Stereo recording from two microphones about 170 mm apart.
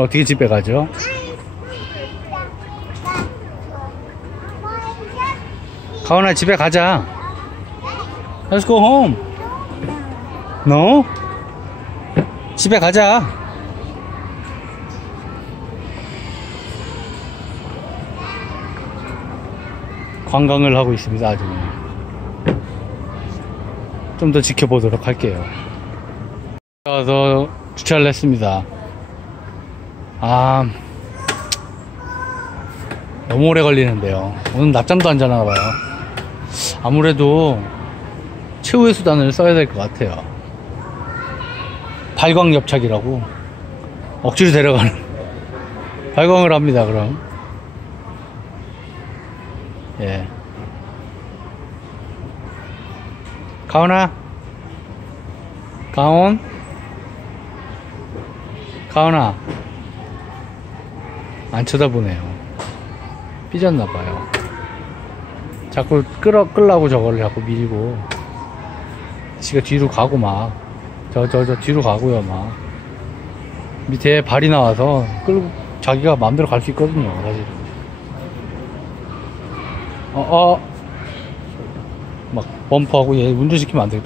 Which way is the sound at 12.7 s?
20° left (ahead or behind).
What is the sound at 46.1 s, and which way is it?
A man's voice, centre (ahead or behind).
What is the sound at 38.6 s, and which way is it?
Speech, centre (ahead or behind).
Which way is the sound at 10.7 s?
15° left (ahead or behind).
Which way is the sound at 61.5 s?
Centre (ahead or behind).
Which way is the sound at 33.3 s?
5° left (ahead or behind).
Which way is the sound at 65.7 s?
5° left (ahead or behind).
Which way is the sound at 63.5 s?
Centre (ahead or behind).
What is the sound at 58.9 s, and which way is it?
A man's voice, 5° left (ahead or behind).